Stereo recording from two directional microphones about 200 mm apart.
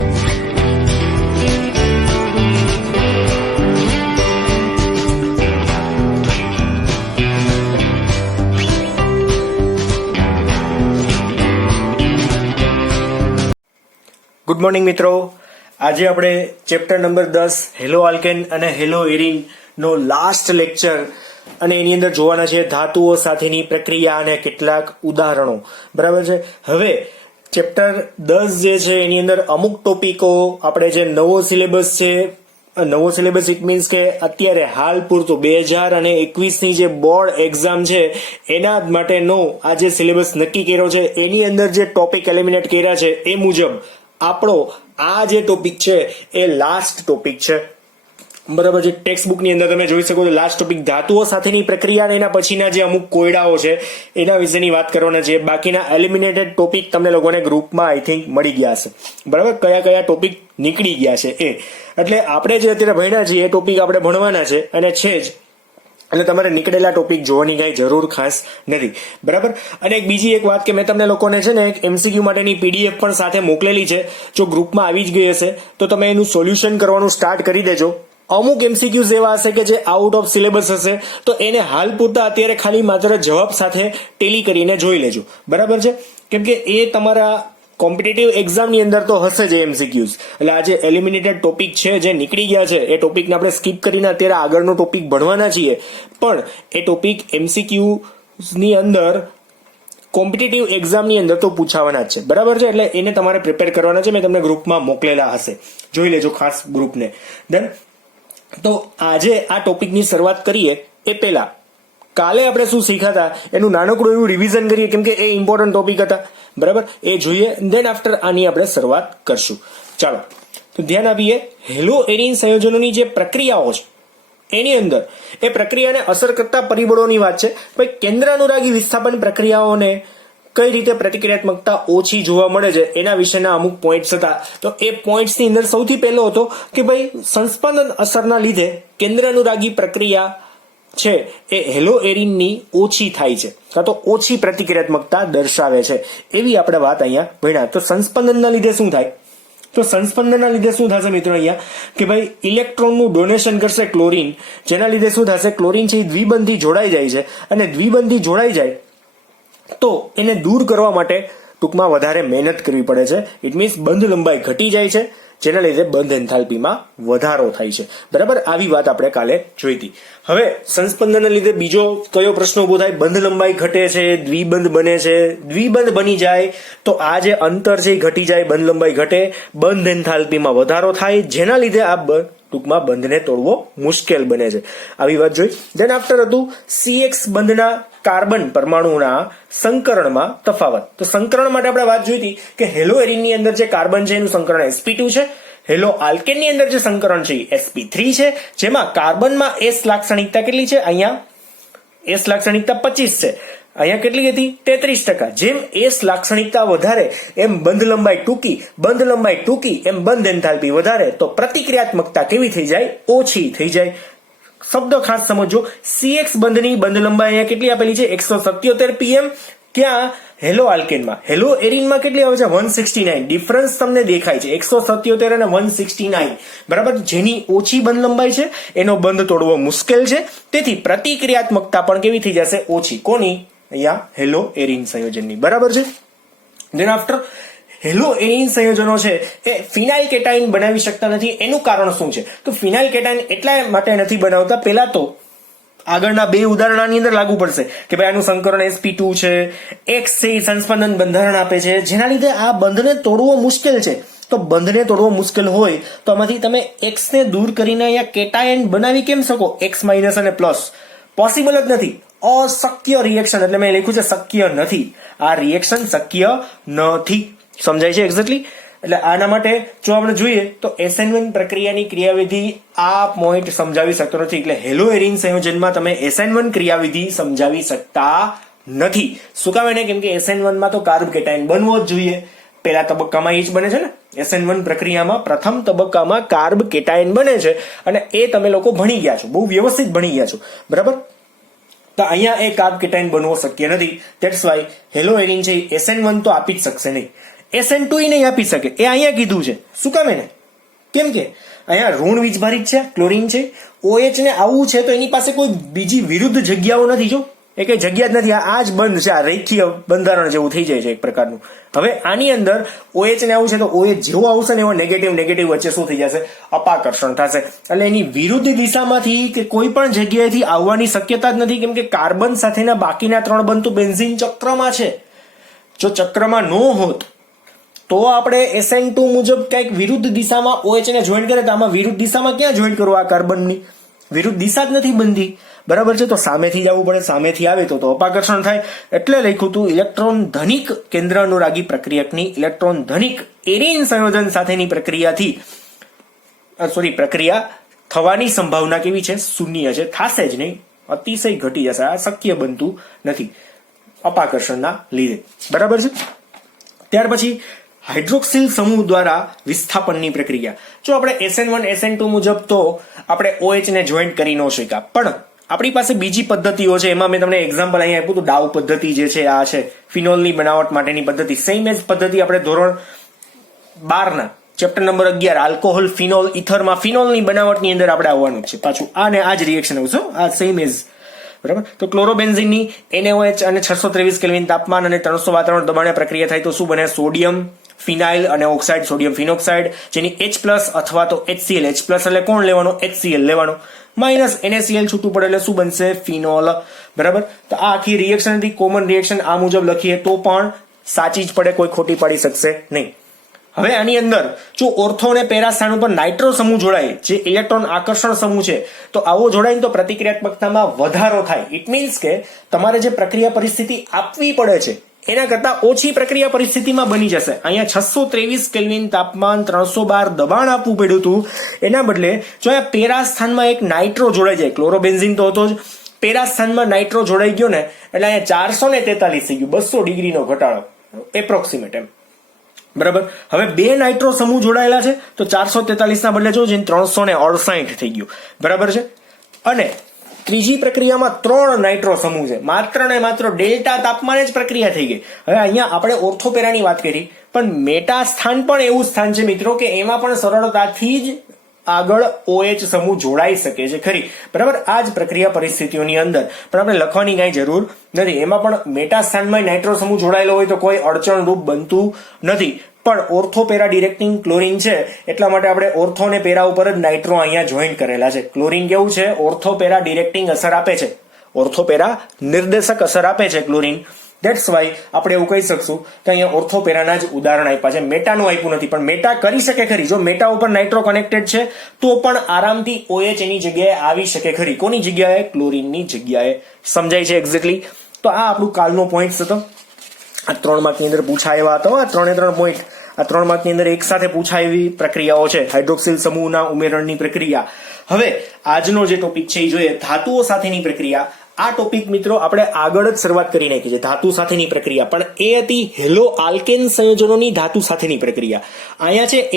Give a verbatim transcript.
Good morning મિત્રો, આજે આપણે ચેપ્ટર નંબર દસ હેલો આલ્કેન અને હેલો એરીન નો લાસ્ટ લેક્ચર અને એની અંદર જોવાના છે ધાતુઓ સાથેની પ્રક્રિયા અને કેટલાક ઉદાહરણો. બરાબર છે. હવે ચેપ્ટર દસ જે છે એની અંદર અમુક ટોપિકો આપણે જે નવો સિલેબસ છે, નવો સિલેબસ ઇટ મીન્સ કે અત્યારે હાલ પૂરતું બે હજાર અને એકવીસ ની જે બોર્ડ એક્ઝામ છે એના માટેનો આ જે સિલેબસ નક્કી કર્યો છે એની અંદર જે ટોપિક એલિમિનેટ કર્યા છે એ મુજબ આપણો આ જે ટોપિક છે એ લાસ્ટ ટોપિક છે. બરાબર છે. ટેક્સ્ટ બુક ની અંદર તમે જોઈ શકો છો લાસ્ટ ટોપિક ધાતુઓ સાથેની પ્રક્રિયા અને એના પછીના જે અમુક કોયડાઓ છે એના વિશેની વાત કરવાના છે. બાકીના એલિમિનેટેડ ટોપિક તમને લોકોને ગ્રુપમાં આઈ થિંક મળી ગયા છે. બરાબર, કયા કયા ટોપિક નીકળી ગયા છે એ. એટલે આપણે જે અત્યારે ભણ્યા છીએ એ ટોપિક આપણે ભણવાના છે અને છે જ, એટલે તમારે નીકળેલા ટોપિક જોવાની કઈ જરૂર ખાસ નથી. બરાબર. અને એક બીજી એક વાત કે મેં તમને લોકોને છે ને એક એમસીક્યુ માટેની પીડીએફ પણ સાથે મોકલેલી છે. જો ગ્રુપમાં આવી જ ગઈ હશે તો તમે એનું સોલ્યુશન કરવાનું સ્ટાર્ટ કરી દેજો. અમુક એમસીક્યુઝ એવા હશે કે જે આઉટ ઓફ સિલેબસ હશે તો એને હાલ પૂરતા અત્યારે ખાલી માત્ર જવાબ સાથે ટેલી કરીને જોઈ લેજો. બરાબર છે. કેમ કે એ તમારા કોમ્પિટિટિવ એક્ઝામની અંદર તો હશે જ એમસીક્યુઝ. એટલે આ જે એલિમિનેટેડ ટોપિક છે જે નીકળી ગયા છે એ ટોપિકને આપણે સ્કીપ કરીને અત્યારે આગળનો ટોપિક ભણવાના છીએ. પણ એ ટોપિક એમસીક્યુઝની અંદર કોમ્પિટિટિવ એક્ઝામની અંદર તો પૂછાવાના જ છે. બરાબર છે. એટલે એને તમારે પ્રિપેર કરવાના છે. મેં તમને ગ્રુપમાં મોકલેલા હશે, જોઈ લેજો ખાસ ગ્રુપને. ડન. તો આજે આ ટોપિકની શરૂઆત કરીએ એ પહેલા કાલે આપણે શું શીખ્યા હતા એનું નાનકડું એવું રિવિઝન કરીએ, કેમ કે એ ઇમ્પોર્ટન્ટ ટોપિક હતા. બરાબર, એ જોઈએ. દેન આફ્ટર આની આપણે શરૂઆત કરશું. ચાલો તો ધ્યાન આપીએ. હેલો એરીન સંયોજનોની જે પ્રક્રિયાઓ છે એની અંદર એ પ્રક્રિયાને અસર કરતા પરિબળોની વાત છે. ભાઈ કેન્દ્રાનુરાગી વિસ્થાપન પ્રક્રિયાઓને કઈ રીતે પ્રતિક્રિયાત્મકતા ઓછી જોવા મળે છે એના વિશેના અમુક પોઈન્ટ્સ હતા. તો એ પોઈન્ટ્સ ની અંદર સૌથી પહેલો હતો કે ભાઈ સંસ્પંદન અસરના લીધે કેન્દ્રાનુરાગી પ્રક્રિયા છે એ હેલો એરીનની ઓછી થાય છે, કાં તો ઓછી પ્રતિક્રિયાત્મકતા દર્શાવે છે, એવી આપણે વાત અહીંયા ભણ્યા. તો સંસ્પંદનના લીધે શું થાય? તો સંસ્પંદનના લીધે શું થશે મિત્રો અહીંયા કે ભાઈ ઇલેક્ટ્રોનનું ડોનેશન કરશે ક્લોરીન, જેના લીધે શું થશે? ક્લોરીન છે એ દ્વિબંધી જોડાઈ જાય છે અને દ્વિબંધી જોડાઈ જાય તો એને દૂર કરવા માટે ટૂંકમાં વધારે મહેનત કરવી પડે છે. ઇટ મીન્સ બંધ લંબાઈ ઘટી જાય છે, જેના લીધે બંધ એન્થાલ્પીમાં વધારો થાય છે. બરાબર, આવી વાત આપણે કાલે જોઈ હતી. હવે સંસ્પંદનના લીધે બીજો કયો પ્રશ્ન ઉભો થાય? બંધ લંબાઈ ઘટે છે, દ્વિબંધ બને છે. દ્વિબંધ બની જાય તો આ જે અંતર છે એ ઘટી જાય, બંધ લંબાઈ ઘટે, બંધ એન્થાલ્પીમાં વધારો થાય, જેના લીધે આ ટૂંકમાં બંધને તોડવો મુશ્કેલ બને છે. આવી વાત જોઈ. દેન આફ્ટર હતું સી એક્સ બંધના કાર્બન પરમાણુના સંકરણમાં તફાવત. તો સંકરણ માટે આપણે વાત જોઈ હતી કે હેલો એરીનની અંદર જે કાર્બન છે એનું સંકરણ એસ પી ટુ છે. હેલો આલ્કેનની અંદર જે સંકરણ છે એસ પી થ્રી છે, જેમાં કાર્બનમાં એસ લાક્ષણિકતા કેટલી છે? અહીંયા એસ લાક્ષણિકતા પચીસ છે, અહીંયા કેટલી હતી? તેત્રીસ ટકા. જેમ એસ લાક્ષણિકતા વધારે એમ બંધ લંબાઈ ટૂંકી, બંધ લંબાઈ ટૂંકી એમ બંધ એન્થાલ્પી વધારે, તો પ્રતિક્રિયાત્મકતા કેવી થઈ જાય? ઓછી થઈ જાય. શબ્દ ખાસ સમજો. સી એક્સ બંધની બંધ લંબાઈ અહીંયા કેટલી આપેલી છે? એકસો સત્યોતેર પીએમ. ક્યાં? હેલો આલ્કેનમાં. હેલો એરીનમાં કેટલી આવે છે? One sixty nine. ડિફરન્સ તમને દેખાય છે, એકસો સત્યોતેર અને વન સિક્સટી નાઇન. બરાબર, જેની ઓછી બંધ લંબાઈ છે એનો બંધ તોડવો મુશ્કેલ છે, તેથી પ્રતિક્રિયાત્મકતા પણ કેવી થઈ જશે? ઓછી. કોની? અહીંયા હેલો એરીન સંયોજનની. બરાબર છે. દેન આફ્ટર હેલો એરીન સંયોજનો છે એ ફિનાઇલ કેટાઇન બનાવી શકતા નથી. એનું કારણ શું છે? તો ફિનાઇલ કેટાઇન એટલા માટે નથી બનાવતા, પહેલા તો આગળના બે ઉદાહરણની અંદર લાગુ પડશે કે ભાઈ આનું સંકરણ એસ પી ટુ છે, એક્સ છે એ સંસ્પંદન બંધારણ આપે છે, જેના લીધે આ બંધને તોડવો મુશ્કેલ છે. તો બંધને તોડવો મુશ્કેલ હોય તો આમાંથી તમે એક્સ ને દૂર કરીને અહીંયા કેટાયન બનાવી કેમ શકો? એક્સ માઇનસ અને પ્લસ. પોસિબલ જ નથી, અશક્ય રિએક્શન, એટલે મેં લખ્યું છે શક્ય નથી, આ રિએક્શન શક્ય નથી. સમજાય છે એક્ઝેક્ટલી? એટલે આના માટે જો આપણે જોઈએ તો એસ એન વન પ્રક્રિયાની ક્રિયાવિધિ આ પોઈન્ટ સમજાવી શકતો નથી, એટલે હેલો એરીન સંયોજનમાં તમે એસ એન વન ક્રિયાવિધિ સમજાવી શકતા નથી. શું કામ એને? કેમ કે એસ એન વન માં તો કાર્બ કેટાયન બનવો જ જોઈએ. પહેલા તબક્કામાં એ જ બને છે ને, એસ એન વન પ્રક્રિયામાં પ્રથમ તબક્કામાં કાર્બ કેટાયન બને છે, અને એ તમે લોકો ભણી ગયા છો, બહુ વ્યવસ્થિત ભણી ગયા છો, બરાબર? તો અહીંયા એ કાર્બ કેટાયન બનવો શક્ય નથી. ધેટ્સ વાય હેલો એરીન છે એસ એન વન તો આપી જ શકશે નહીં, એસ એન ટુ નહીં આપી શકે. એ અહીંયા કીધું છે. શું કામ એને? કેમ કે અહીંયા ઋણ વીજભારિત છે, ક્લોરીન છે, ઓએચ ને આવું છે, તો એની પાસે કોઈ બીજી વિરુદ્ધ જગ્યાઓ નથી. જો એ કઈ જગ્યા જ નથી, આ જ બંધ છે, આ રેખીય બંધારણ જેવું થઈ જાય છે એક પ્રકારનું. હવે આની અંદર ઓએચ ને આવું છે, તો ઓએચ જેવો આવશે ને એવો નેગેટિવ નેગેટિવ વચ્ચે શું થઈ જશે? અપાકર્ષણ થશે. એટલે એની વિરુદ્ધ દિશામાંથી કે કોઈ પણ જગ્યાએથી આવવાની શક્યતા જ નથી, કેમ કે કાર્બન સાથેના બાકીના ત્રણ બંધ તો બેન્ઝીન ચક્રમાં છે. જો ચક્રમાં ન હોત તો આપણે એસ એન ટુ મુજબ કંઈક વિરુદ્ધ દિશામાં ઓએચ ને જોઈન્ટ કરે, તો આમાં વિરુદ્ધ દિશામાં ક્યાં જોઈન્ટ કરવું? આ કાર્બનની વિરુદ્ધ દિશા જ નથી બનતી, બરાબર છે? તો સામેથી જ આવવું પડે, સામેથી આવે તો તો અપાકર્ષણ થાય. એટલે લખ્યું હતું ઇલેક્ટ્રોન ધનિક કેન્દ્ર અનુરાગી પ્રક્રિયકની ઇલેક્ટ્રોન ધનિક એરીન સંયોજન સાથેની પ્રક્રિયાથી સોરી પ્રક્રિયા થવાની સંભાવના કેવી છે? શૂન્ય છે, થશે જ નહીં, અતિશય ઘટી જશે, આ શક્ય બનતું નથી અપાકર્ષણના લીધે, બરાબર છે? ત્યાર પછી હાઇડ્રોક્સિલ સમૂહ દ્વારા વિસ્થાપનની પ્રક્રિયા. જો આપણે S N one S N two મુજબ તો આપણે ઓએચ ને જોઈન્ટ કરી ન શક્યા, પણ આપણી પાસે બીજી પદ્ધતિઓ છે. એમાં મેં તમને એક્ઝામ્પલ અહીંયા આપ્યું હતું, ડાઉ પદ્ધતિ જે છે આ છે ફિનોલની બનાવટ માટેની પદ્ધતિ. સેમ એજ પદ્ધતિ આપણે ધોરણ બાર ના ચેપ્ટર નંબર અગિયાર આલ્કોહોલ ફિનોલ ઇથરમાં ફિનોલની બનાવટની અંદર આપણે આવવાનું છે પાછું, આ ને આ જ રિએક્શન આવશે, આ સેમ એજ, બરાબર? તો ક્લોરોબેન્ઝીનની એનએઓએચ અને છસો ત્રેવીસ કેલ્વિન તાપમાન અને ત્રણસો વાતાવરણ દબાણે પ્રક્રિયા થાય તો શું બને? સોડિયમ ફિનાઇલ અને ઓક્સાઇડ, સોડિયમ ફિનોક્સાઇડ, જેની H પ્લસ અથવા તો HCl. H પ્લસ એટલે કોણ લેવાનો? HCl લેવાનો. માઇનસ NaCl છૂટું પડે એટલે શું બનશે? ફિનોલ, બરાબર? તો આ આખી રિએક્શન હતી. કોમન રિએક્શન આ મુજબ લખીએ તો પણ સાચી જ પડે, કોઈ ખોટી પાડી શકશે નહીં. હવે આની અંદર જો ઓર્થો અને પેરા સ્થાન ઉપર નાઇટ્રો સમૂહ જોડાય, જે ઇલેક્ટ્રોન આકર્ષણ સમૂહ છે, તો આવો જોડાય તો પ્રતિક્રિયાત્મકતામાં વધારો થાય. ઇટ મીન્સ કે તમારે જે પ્રક્રિયા પરિસ્થિતિ આપવી પડે છે એના કરતા ઓછી પ્રક્રિયા પરિસ્થિતિમાં બની જશે. અહીંયા છસો ત્રેવીસ કેલ્વિન તાપમાન ત્રણસો બાર દબાણ આપવું પડ્યું હતું, એના બદલે જો અહીંયા પેરા સ્થાનમાં એક નાઇટ્રો જોડાઈ જાય, ક્લોરોબેન્ઝીન તો હતો જ, પેરા સ્થાનમાં નાઇટ્રો જોડાઈ ગયો ને એટલે અહીંયા ચારસો ને તેતાલીસ થઈ ગયું, બસો ડિગ્રીનો ઘટાડો એપ્રોક્સિમેટ એમ, બરાબર? હવે બે નાઇટ્રો સમૂહ જોડાયેલા છે તો ચારસો તેતાલીસ ના બદલે જો ત્રણસો ને અડસાઠ થઈ ગયું, બરાબર છે? અને ત્રીજી પ્રક્રિયામાં ત્રણ નાઇટ્રો સમૂહ છે, માત્ર ને માત્ર ડેલ્ટા તાપમાને જ પ્રક્રિયા થઈ ગઈ. હવે અહીંયા આપણે ઓર્થોપેરાની વાત કરી, પણ મેટા સ્થાન પણ એવું સ્થાન છે મિત્રો કે એમાં પણ સરળતાથી જ આગળ ઓએચ સમૂહ જોડાઈ શકે છે ખરી, બરાબર? આ જ પ્રક્રિયા પરિસ્થિતિઓની અંદર પણ આપણે લખવાની કઈ જરૂર નથી. એમાં પણ મેટા સ્થાનમાં નાઇટ્રો સમૂહ જોડાયેલો હોય તો કોઈ અડચણ રૂપ બનતું નથી. પણ ઓર્થોપેરા ડિરેક્ટિંગ ક્લોરીન છે એટલા માટે આપણે ઓર્થો અને પેરા ઉપર જ નાઇટ્રો અહીંયા જોઈન્ટ કરેલા છે. ક્લોરીન કેવું છે? ઓર્થોપેરા ડિરેક્ટિંગ અસર આપે છે, ઓર્થોપેરા નિર્દેશક અસર આપે છે ક્લોરીન. ધેટ્સ વાય આપણે એવું કહી શકશું કે અહીંયા ઓર્થોપેરાના જ ઉદાહરણ આપ્યા છે, મેટાનું આપ્યું નથી. પણ મેટા કરી શકે ખરી, જો મેટા ઉપર નાઇટ્રો કનેક્ટેડ છે તો પણ આરામથી ઓએચ એની જગ્યાએ આવી શકે ખરી. કોની જગ્યાએ? ક્લોરીનની જગ્યાએ. સમજાય છે એક્ઝેક્ટલી? તો આ આપણું કાલનો પોઈન્ટ હતો, આ ત્રણ માર્કની અંદર પૂછાયેલા હતો. આ ત્રણે ત્રણ પોઈન્ટ આ ત્રણ માર્કની અંદર એક સાથે પૂછાયેલી પ્રક્રિયાઓ છે, હાઇડ્રોક્સિલ સમૂહના ઉમેરણની પ્રક્રિયા. હવે આજનો જે ટોપિક છે એ જોઈએ, ધાતુઓ સાથેની પ્રક્રિયા. આ ટોપિક મિત્રો આપણે આગળ જ શરૂઆત કરી નાખી છે, ધાતુ સાથેની પ્રક્રિયા, પણ એ હતી હેલો આલ્કેન સંયોજનોની ધાતુ સાથેની પ્રક્રિયા. અહીંયા છે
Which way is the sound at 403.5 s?
5° right (ahead or behind).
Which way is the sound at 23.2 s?
25° right (ahead or behind).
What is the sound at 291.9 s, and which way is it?
Speech, 15° right (ahead or behind).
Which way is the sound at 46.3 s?
25° right (ahead or behind).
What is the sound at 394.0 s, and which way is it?
Speech, centre (ahead or behind).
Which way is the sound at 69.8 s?
35° right (ahead or behind).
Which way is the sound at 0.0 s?
Centre (ahead or behind).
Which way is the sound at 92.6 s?
30° right (ahead or behind).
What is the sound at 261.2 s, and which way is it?
Speech, 10° right (ahead or behind).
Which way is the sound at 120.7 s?
30° right (ahead or behind).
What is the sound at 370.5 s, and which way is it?
Speech, 5° right (ahead or behind).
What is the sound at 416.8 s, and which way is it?
Speech, 5° right (ahead or behind).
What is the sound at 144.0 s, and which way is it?
Speech, 10° right (ahead or behind).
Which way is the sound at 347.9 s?
Centre (ahead or behind).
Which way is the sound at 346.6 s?
5° right (ahead or behind).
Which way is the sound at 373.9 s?
5° right (ahead or behind).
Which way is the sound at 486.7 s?
5° right (ahead or behind).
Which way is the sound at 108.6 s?
40° right (ahead or behind).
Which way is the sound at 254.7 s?
20° right (ahead or behind).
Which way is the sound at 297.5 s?
5° right (ahead or behind).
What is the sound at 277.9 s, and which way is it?
Speech, 5° left (ahead or behind).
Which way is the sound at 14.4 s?
5° right (ahead or behind).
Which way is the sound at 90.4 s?
30° right (ahead or behind).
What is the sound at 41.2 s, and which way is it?
Speech, 20° right (ahead or behind).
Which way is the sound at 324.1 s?
Centre (ahead or behind).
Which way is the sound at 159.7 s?
25° right (ahead or behind).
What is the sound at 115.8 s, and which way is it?
Speech, 20° right (ahead or behind).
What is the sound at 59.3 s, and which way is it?
A man's voice, 30° right (ahead or behind).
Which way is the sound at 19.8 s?
15° right (ahead or behind).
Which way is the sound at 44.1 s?
30° right (ahead or behind).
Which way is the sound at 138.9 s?
30° right (ahead or behind).